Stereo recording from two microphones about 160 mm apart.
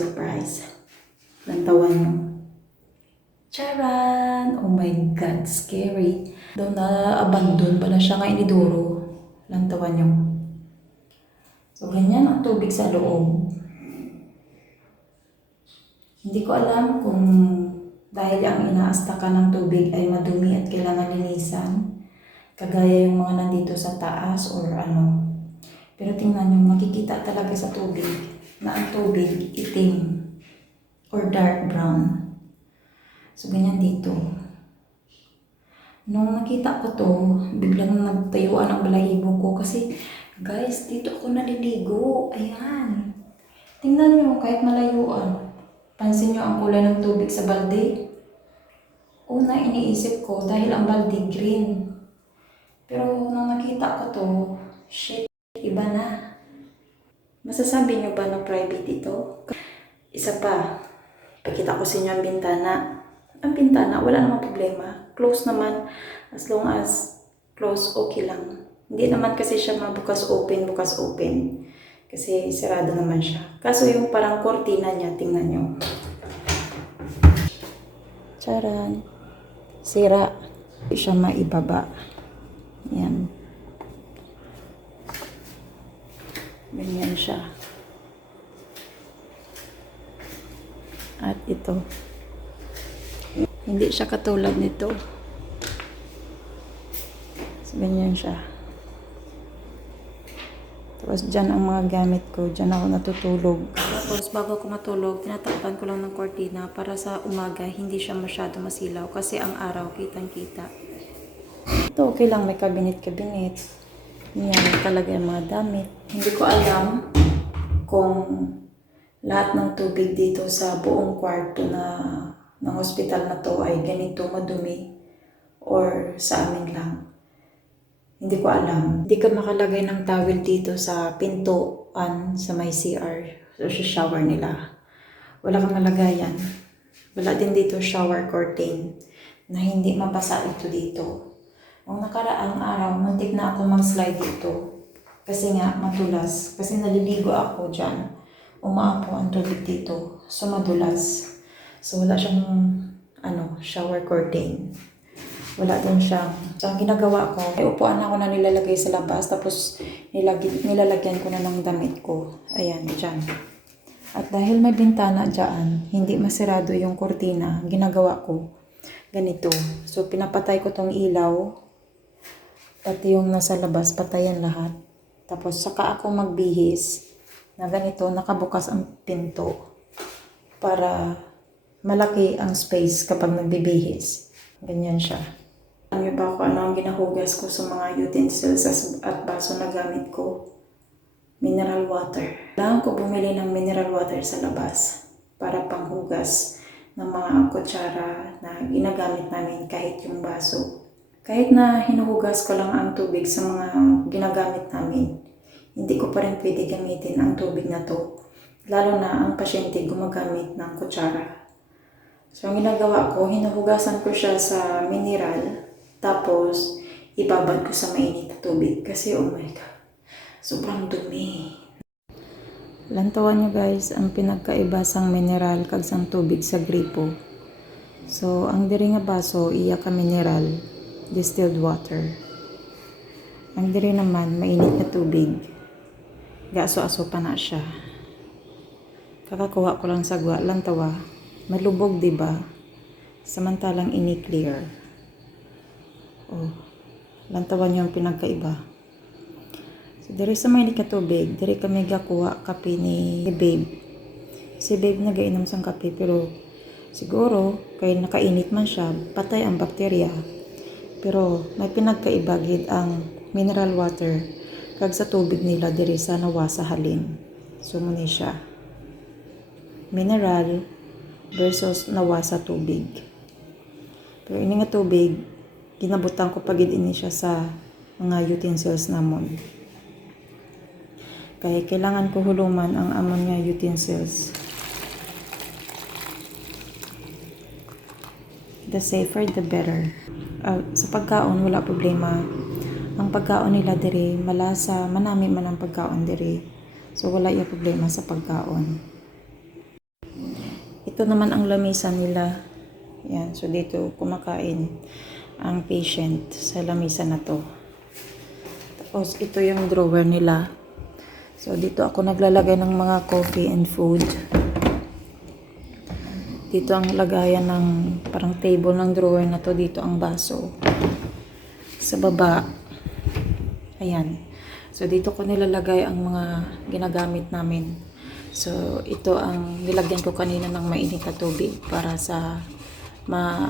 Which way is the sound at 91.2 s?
15° right (ahead or behind).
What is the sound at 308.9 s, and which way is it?
A woman's voice, 10° right (ahead or behind).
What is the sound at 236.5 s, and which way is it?
A woman's voice, 10° left (ahead or behind).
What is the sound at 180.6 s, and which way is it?
A woman's voice, 20° right (ahead or behind).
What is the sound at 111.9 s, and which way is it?
Speech, 20° right (ahead or behind).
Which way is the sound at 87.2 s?
15° right (ahead or behind).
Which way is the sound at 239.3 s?
5° left (ahead or behind).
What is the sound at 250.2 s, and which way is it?
A woman's voice, 15° left (ahead or behind).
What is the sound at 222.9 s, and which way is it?
Speech, 20° left (ahead or behind).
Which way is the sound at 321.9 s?
5° right (ahead or behind).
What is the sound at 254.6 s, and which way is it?
A woman's voice, 15° left (ahead or behind).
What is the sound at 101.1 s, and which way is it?
Speech, 20° right (ahead or behind).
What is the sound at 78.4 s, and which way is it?
A woman's voice, 20° right (ahead or behind).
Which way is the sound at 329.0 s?
5° right (ahead or behind).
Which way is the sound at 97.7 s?
15° right (ahead or behind).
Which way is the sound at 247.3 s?
20° left (ahead or behind).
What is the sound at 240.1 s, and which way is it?
A woman's voice, 15° left (ahead or behind).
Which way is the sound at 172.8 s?
25° right (ahead or behind).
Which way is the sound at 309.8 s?
25° right (ahead or behind).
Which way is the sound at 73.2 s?
10° right (ahead or behind).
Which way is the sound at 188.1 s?
15° right (ahead or behind).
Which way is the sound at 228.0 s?
15° left (ahead or behind).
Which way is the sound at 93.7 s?
Centre (ahead or behind).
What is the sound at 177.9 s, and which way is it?
A woman's voice, 20° right (ahead or behind).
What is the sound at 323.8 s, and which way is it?
A woman's voice, 5° right (ahead or behind).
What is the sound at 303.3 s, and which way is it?
A woman's voice, 15° right (ahead or behind).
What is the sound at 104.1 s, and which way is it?
A woman's voice, centre (ahead or behind).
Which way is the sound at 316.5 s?
15° right (ahead or behind).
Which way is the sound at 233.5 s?
15° left (ahead or behind).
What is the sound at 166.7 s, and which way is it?
A woman's voice, 20° right (ahead or behind).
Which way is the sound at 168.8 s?
15° right (ahead or behind).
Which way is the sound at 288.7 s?
10° left (ahead or behind).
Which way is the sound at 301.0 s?
10° right (ahead or behind).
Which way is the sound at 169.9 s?
15° right (ahead or behind).